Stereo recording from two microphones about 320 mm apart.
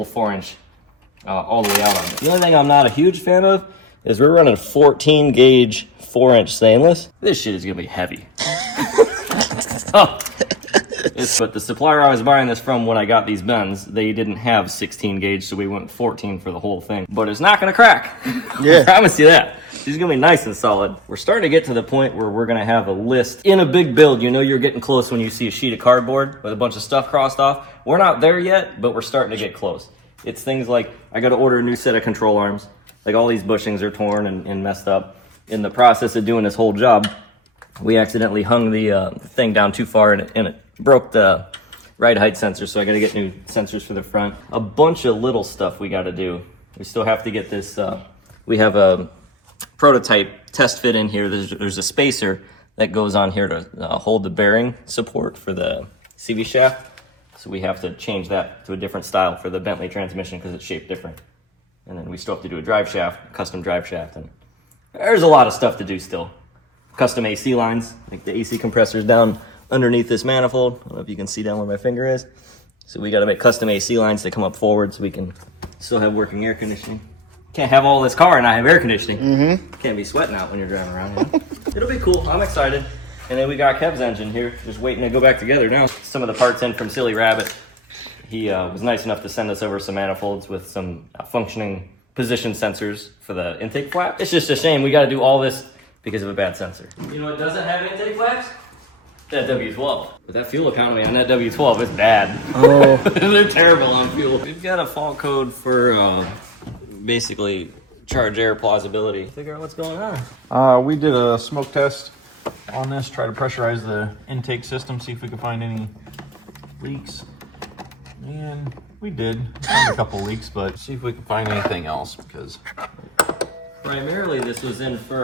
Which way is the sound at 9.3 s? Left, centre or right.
Right.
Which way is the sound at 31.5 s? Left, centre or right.
Centre.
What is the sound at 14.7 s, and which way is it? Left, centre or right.
Speech, centre.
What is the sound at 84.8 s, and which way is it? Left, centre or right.
Speech, left.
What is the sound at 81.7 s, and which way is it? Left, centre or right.
Speech, left.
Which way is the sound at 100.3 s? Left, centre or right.
Left.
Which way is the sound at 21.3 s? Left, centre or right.
Centre.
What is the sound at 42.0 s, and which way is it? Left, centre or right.
Speech, centre.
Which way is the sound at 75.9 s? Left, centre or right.
Left.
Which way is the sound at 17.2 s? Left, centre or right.
Centre.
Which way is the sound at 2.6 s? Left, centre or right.
Left.